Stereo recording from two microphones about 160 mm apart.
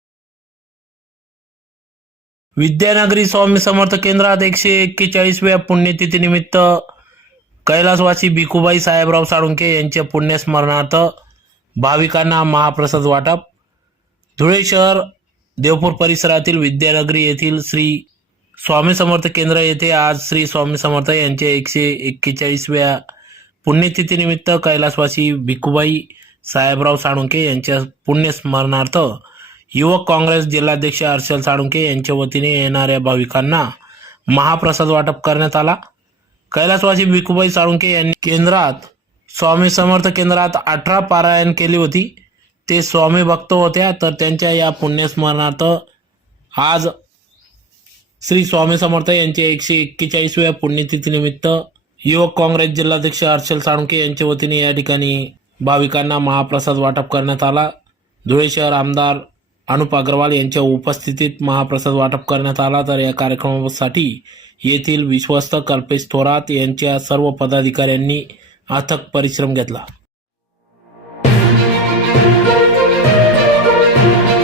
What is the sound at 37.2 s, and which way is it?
Speech, 20° right (ahead or behind).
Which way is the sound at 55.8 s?
25° right (ahead or behind).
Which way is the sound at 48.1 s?
20° right (ahead or behind).